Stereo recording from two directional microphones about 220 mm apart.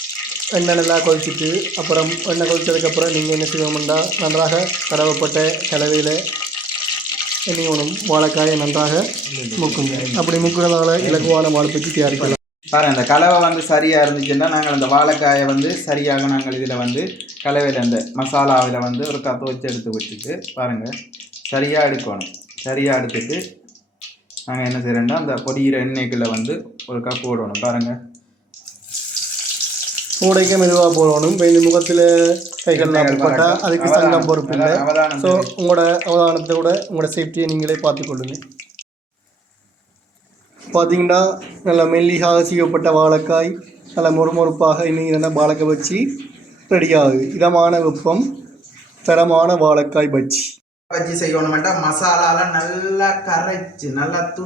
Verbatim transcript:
எண்ணெய் நல்லா கொதிச்சுட்டு அப்புறம் எண்ணெய் கொதித்ததுக்கப்புறம் நீங்கள் என்ன செய்யணும்னா நன்றாக தடவப்பட்ட கலவையில் எண்ணெயும் வாழைக்காயை நன்றாக முக்குங்க. அப்படி முக்குறதால இலகுவான வாழைப்பச்சி தயாரிக்கலாம். பாருங்கள், அந்த கலவை வந்து சரியாக இருந்துச்சுன்னா நாங்கள் அந்த வாழைக்காயை வந்து சரியாக நாங்கள் இதில் வந்து கலவையில் அந்த மசாலாவில் வந்து ஒரு கற்று வச்சு எடுத்து வச்சுட்டு பாருங்கள் சரியாக எடுக்கணும். சரியாக எடுத்துட்டு நாங்கள் என்ன செய்கிறோம்னா அந்த பொரியிற எண்ணெய்க்குள்ளே வந்து ஒரு கப் போடணும். பாருங்கள், கூடைக்க மெதுவாக போடணும். இப்போ இந்த முகத்தில் கைகள்லாம் போட்டால் அதுக்கு சங்கம் பொறுப்பு இல்லை. ஸோ உங்களோட அவதானத்தை விட உங்களோட சேஃப்டியை நீங்களே பார்த்துக்கொள்ளுங்க. பார்த்தீங்கன்னா நல்லா மெல்லியாக சீவப்பட்ட வாழைக்காய் நல்லா மொறுமொறுப்பாக இன்னும் இதெல்லாம் வாழைக்காய் பச்சி ரெடியாகுது. இதமான வெப்பம் தரமான வாழைக்காய் பச்சி பச்சி செய்யணுமெண்டா மசாலாலாம் நல்லா கரைச்சி நல்லா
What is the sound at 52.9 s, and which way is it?
Speech, 15° left (ahead or behind).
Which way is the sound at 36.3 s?
10° right (ahead or behind).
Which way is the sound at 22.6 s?
10° left (ahead or behind).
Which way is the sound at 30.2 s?
10° right (ahead or behind).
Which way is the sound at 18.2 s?
5° left (ahead or behind).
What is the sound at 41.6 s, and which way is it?
A man's voice, 5° right (ahead or behind).